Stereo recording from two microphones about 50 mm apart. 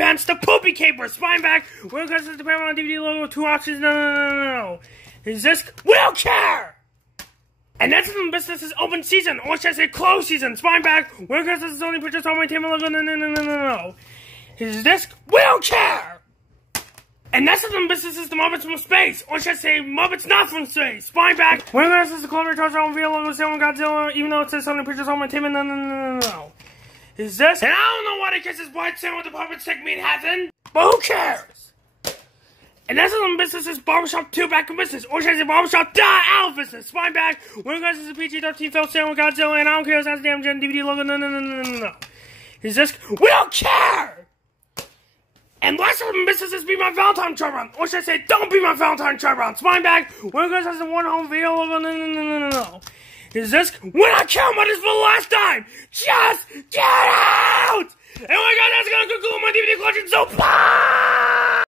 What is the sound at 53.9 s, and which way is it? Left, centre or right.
Speech, left.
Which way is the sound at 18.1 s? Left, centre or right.
Centre.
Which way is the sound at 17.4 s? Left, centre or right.
Left.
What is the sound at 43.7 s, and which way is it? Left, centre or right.
Speech, centre.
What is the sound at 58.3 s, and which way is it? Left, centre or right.
Speech, centre.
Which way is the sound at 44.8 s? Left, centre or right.
Left.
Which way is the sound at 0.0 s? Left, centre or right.
Centre.